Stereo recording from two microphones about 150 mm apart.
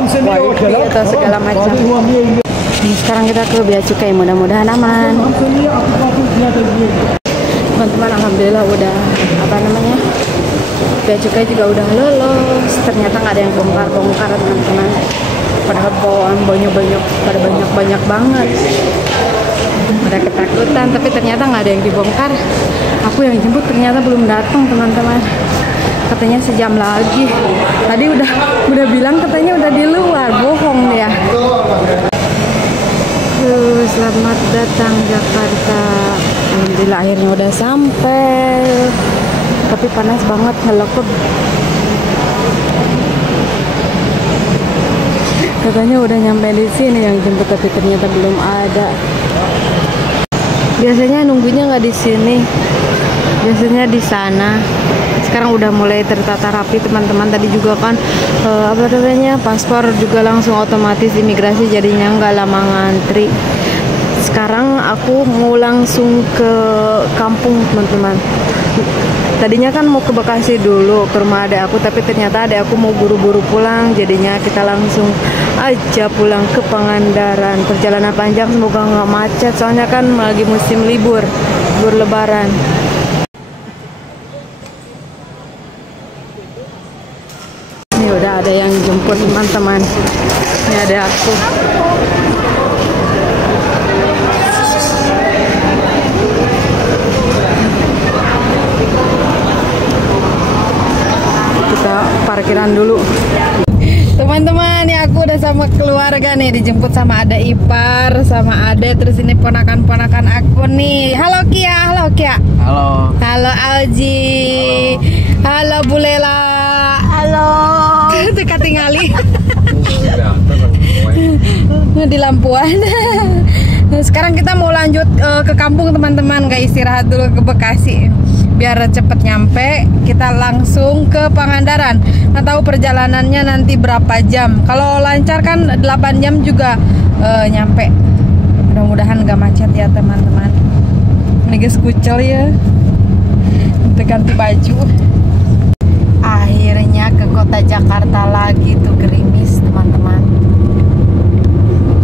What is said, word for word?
Baik atau segala macam. Nih, sekarang kita ke bea cukai, mudah-mudahan aman. Teman-teman, alhamdulillah udah apa namanya bea cukai juga udah lolos. Ternyata nggak ada yang bongkar-bongkar teman-teman. Padahal bawaan banyak-banyak, pada banyak-banyak banget. Pada ketakutan, tapi ternyata nggak ada yang dibongkar. Aku yang jemput ternyata belum datang teman-teman. Katanya sejam lagi. Tadi udah udah bilang katanya udah di luar, bohong dia. Tuh, selamat datang Jakarta. Alhamdulillah akhirnya udah sampai. Tapi panas banget, ngelekep. Katanya udah nyampe di sini yang jemput, tapi ternyata belum ada. Biasanya nunggunya nggak di sini, biasanya di sana. Sekarang udah mulai tertata rapi teman-teman. Tadi juga kan eh, apa namanya paspor juga langsung otomatis imigrasi, jadinya nggak lama ngantri. Sekarang aku mau langsung ke kampung teman-teman. Tadinya kan mau ke Bekasi dulu ke rumah adek aku, tapi ternyata adek aku mau buru-buru pulang, jadinya kita langsung aja pulang ke Pangandaran. Perjalanan panjang, semoga nggak macet, soalnya kan lagi musim libur, libur lebaran. Ini udah ada yang jemput teman-teman. Ini ada aku. Kita parkiran dulu. Teman-teman, ya aku udah sama keluarga nih, dijemput sama ada ipar, sama ade, terus ini ponakan-ponakan aku nih. Halo Kia, halo Kia. Halo. Halo Alji. Halo, halo Bulela. Halo. Teka tingali. Di Lampuan. Sekarang kita mau lanjut uh, ke kampung teman-teman, gak istirahat dulu ke Bekasi. Biar cepet nyampe, kita langsung ke Pangandaran. Nggak tahu perjalanannya nanti berapa jam. Kalau lancar kan delapan jam juga uh, nyampe. Mudah-mudahan gak macet ya teman-teman. Ini guys kucel ya. Kita ganti baju. Akhirnya ke kota Jakarta lagi tuh, gerimis teman-teman.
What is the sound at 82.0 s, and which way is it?
Speech, 10° left (ahead or behind).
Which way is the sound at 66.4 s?
15° left (ahead or behind).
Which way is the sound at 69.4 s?
15° left (ahead or behind).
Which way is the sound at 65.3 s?
20° left (ahead or behind).